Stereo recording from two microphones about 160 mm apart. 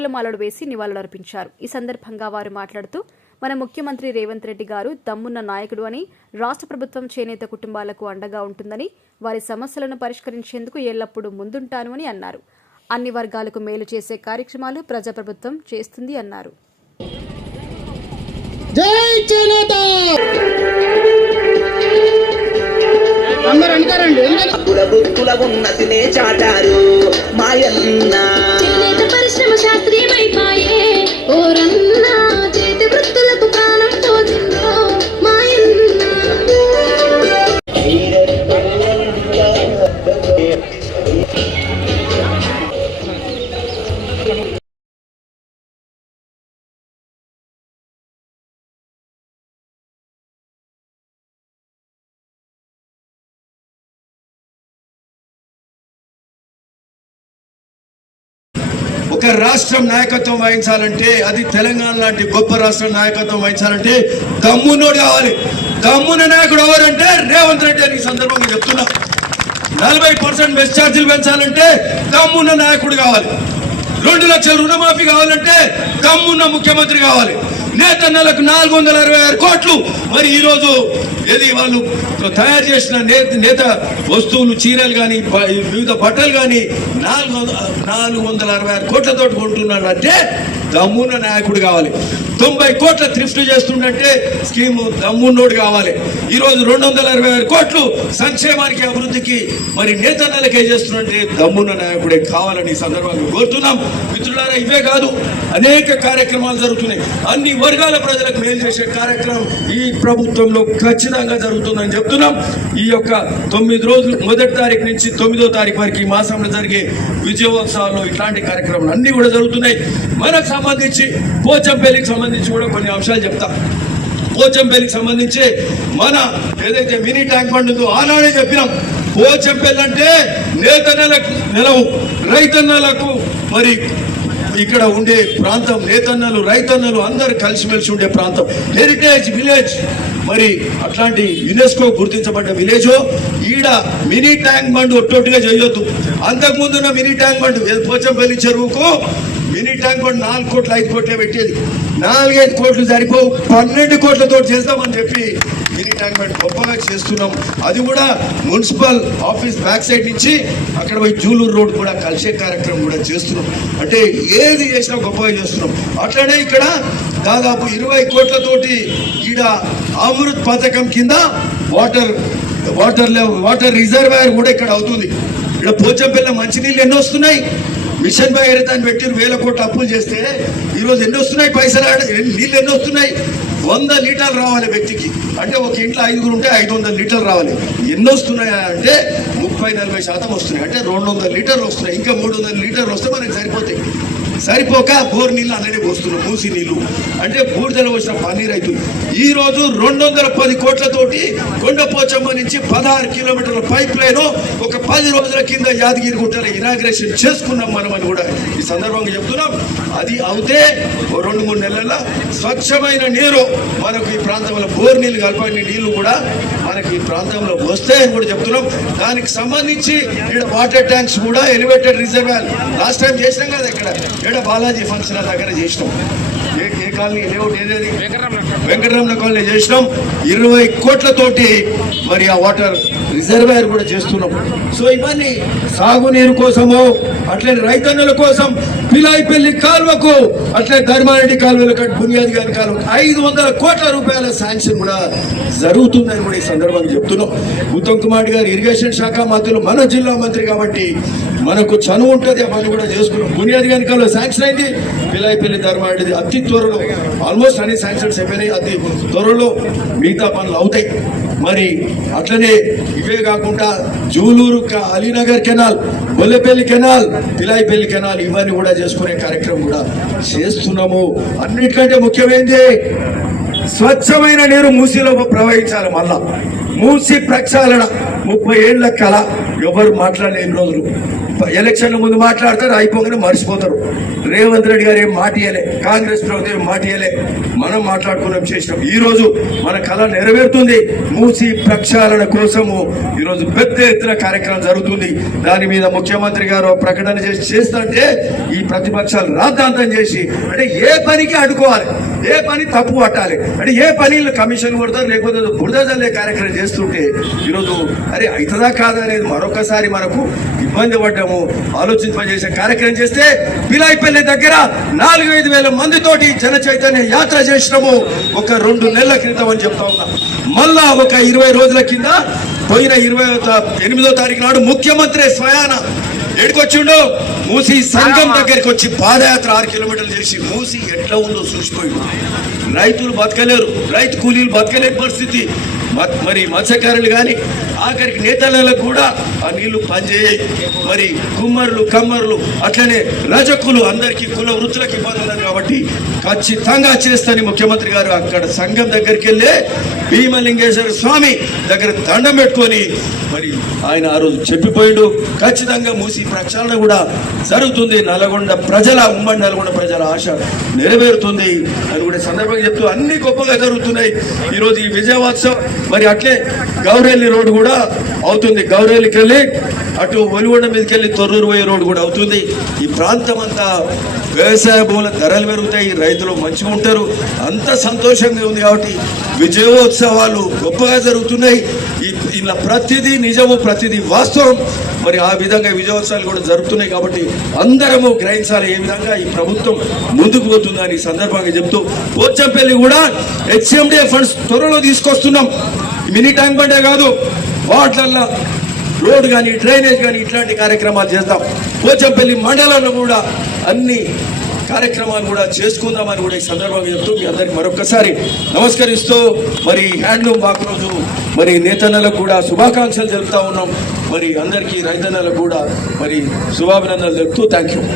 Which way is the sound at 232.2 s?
30° left (ahead or behind).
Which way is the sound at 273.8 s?
20° left (ahead or behind).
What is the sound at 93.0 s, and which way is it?
A man's voice, 20° left (ahead or behind).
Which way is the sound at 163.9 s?
20° left (ahead or behind).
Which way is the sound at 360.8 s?
30° left (ahead or behind).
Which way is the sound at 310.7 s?
15° left (ahead or behind).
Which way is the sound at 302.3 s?
15° left (ahead or behind).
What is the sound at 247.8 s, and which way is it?
A man's voice, 40° left (ahead or behind).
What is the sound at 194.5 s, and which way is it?
A man's voice, 20° left (ahead or behind).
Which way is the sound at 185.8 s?
20° left (ahead or behind).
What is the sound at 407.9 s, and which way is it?
A man's voice, 25° left (ahead or behind).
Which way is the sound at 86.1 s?
25° left (ahead or behind).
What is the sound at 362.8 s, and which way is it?
A man's voice, 25° left (ahead or behind).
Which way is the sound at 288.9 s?
20° left (ahead or behind).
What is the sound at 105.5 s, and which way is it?
A man's voice, 35° left (ahead or behind).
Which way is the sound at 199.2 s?
20° left (ahead or behind).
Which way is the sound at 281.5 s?
15° left (ahead or behind).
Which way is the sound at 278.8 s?
20° left (ahead or behind).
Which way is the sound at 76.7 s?
25° left (ahead or behind).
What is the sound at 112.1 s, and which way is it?
A man's voice, 40° left (ahead or behind).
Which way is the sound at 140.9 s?
30° left (ahead or behind).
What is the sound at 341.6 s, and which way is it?
A man's voice, 20° left (ahead or behind).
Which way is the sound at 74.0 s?
25° left (ahead or behind).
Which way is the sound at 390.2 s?
20° left (ahead or behind).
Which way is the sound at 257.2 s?
40° left (ahead or behind).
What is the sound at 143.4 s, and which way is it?
A man's voice, 30° left (ahead or behind).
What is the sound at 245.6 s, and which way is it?
A man's voice, 40° left (ahead or behind).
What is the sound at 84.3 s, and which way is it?
A man's voice, 25° left (ahead or behind).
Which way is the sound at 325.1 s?
20° left (ahead or behind).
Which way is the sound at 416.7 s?
30° left (ahead or behind).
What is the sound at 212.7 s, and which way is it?
A man's voice, 20° left (ahead or behind).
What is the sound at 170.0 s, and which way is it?
A man's voice, 20° left (ahead or behind).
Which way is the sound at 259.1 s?
40° left (ahead or behind).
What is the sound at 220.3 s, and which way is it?
A man's voice, 20° left (ahead or behind).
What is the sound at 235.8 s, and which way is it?
A man's voice, 35° left (ahead or behind).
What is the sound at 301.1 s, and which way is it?
A man's voice, 15° left (ahead or behind).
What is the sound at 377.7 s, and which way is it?
A man's voice, 20° left (ahead or behind).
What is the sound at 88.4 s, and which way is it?
A man's voice, 20° left (ahead or behind).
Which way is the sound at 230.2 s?
20° left (ahead or behind).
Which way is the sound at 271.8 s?
40° left (ahead or behind).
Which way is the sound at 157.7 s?
20° left (ahead or behind).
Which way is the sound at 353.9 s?
25° left (ahead or behind).